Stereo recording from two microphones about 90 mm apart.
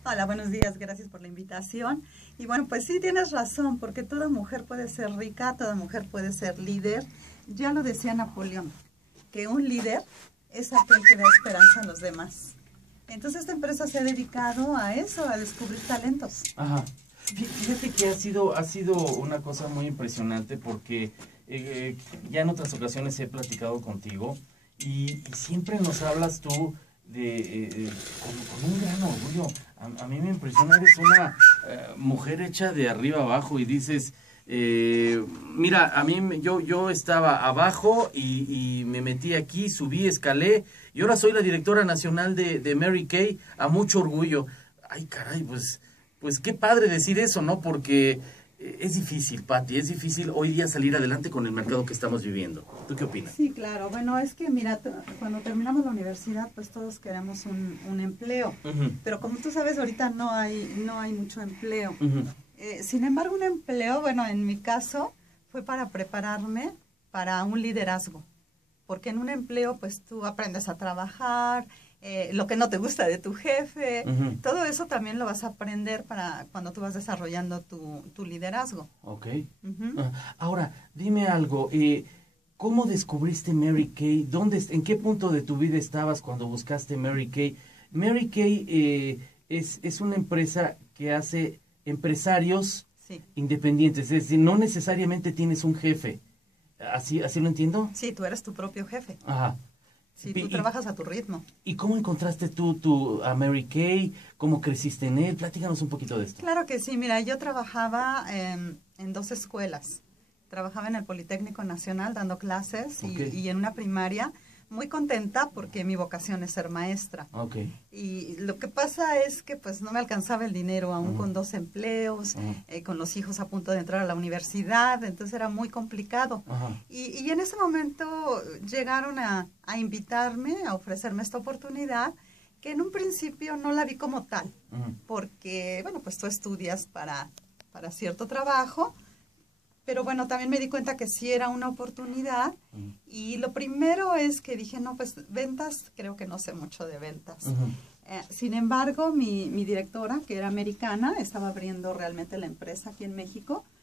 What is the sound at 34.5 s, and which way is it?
Speech, 25° left (ahead or behind).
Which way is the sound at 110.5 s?
10° left (ahead or behind).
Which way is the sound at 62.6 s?
Centre (ahead or behind).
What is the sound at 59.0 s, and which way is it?
Speech, 35° left (ahead or behind).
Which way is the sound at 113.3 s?
15° left (ahead or behind).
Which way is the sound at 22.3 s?
30° right (ahead or behind).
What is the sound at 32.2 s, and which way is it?
Speech, 15° right (ahead or behind).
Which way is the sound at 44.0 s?
25° left (ahead or behind).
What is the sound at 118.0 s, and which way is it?
Speech, 15° left (ahead or behind).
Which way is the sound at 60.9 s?
20° left (ahead or behind).